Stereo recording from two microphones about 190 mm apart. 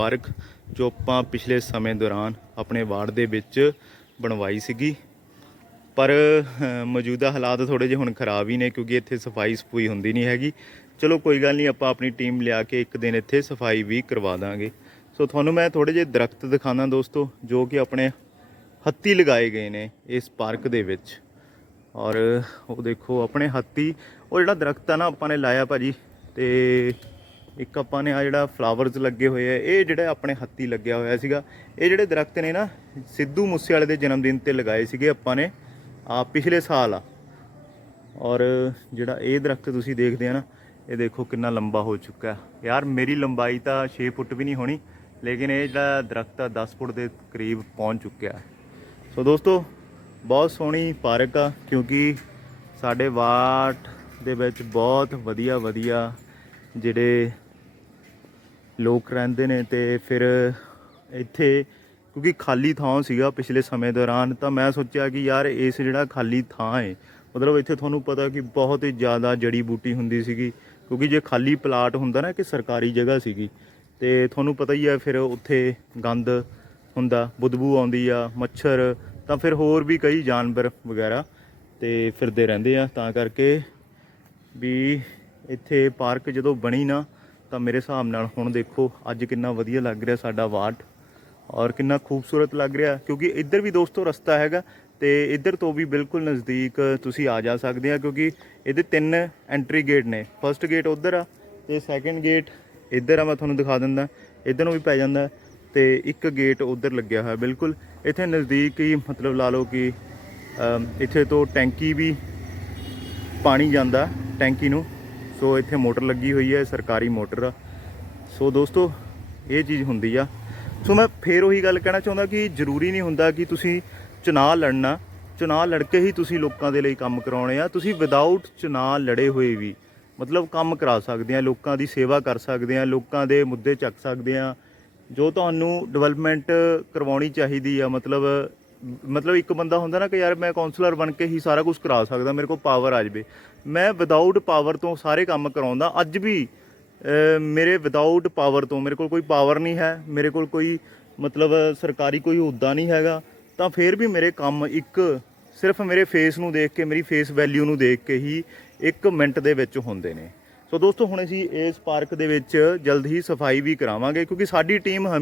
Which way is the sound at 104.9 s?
20° left (ahead or behind).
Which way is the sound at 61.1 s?
20° left (ahead or behind).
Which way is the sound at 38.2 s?
20° left (ahead or behind).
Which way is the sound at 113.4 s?
10° left (ahead or behind).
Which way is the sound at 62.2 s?
5° left (ahead or behind).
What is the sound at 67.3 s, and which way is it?
Speech, 15° left (ahead or behind).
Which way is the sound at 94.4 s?
5° left (ahead or behind).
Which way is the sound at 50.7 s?
20° left (ahead or behind).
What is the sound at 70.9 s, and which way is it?
Speech, 10° left (ahead or behind).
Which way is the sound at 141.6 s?
10° left (ahead or behind).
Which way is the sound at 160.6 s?
15° left (ahead or behind).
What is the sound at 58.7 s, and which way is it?
Speech, 15° left (ahead or behind).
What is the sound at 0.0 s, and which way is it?
A man's voice, centre (ahead or behind).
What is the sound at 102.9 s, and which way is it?
Speech, 10° left (ahead or behind).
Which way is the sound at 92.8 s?
Centre (ahead or behind).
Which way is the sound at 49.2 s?
Centre (ahead or behind).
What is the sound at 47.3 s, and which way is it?
Speech, 10° left (ahead or behind).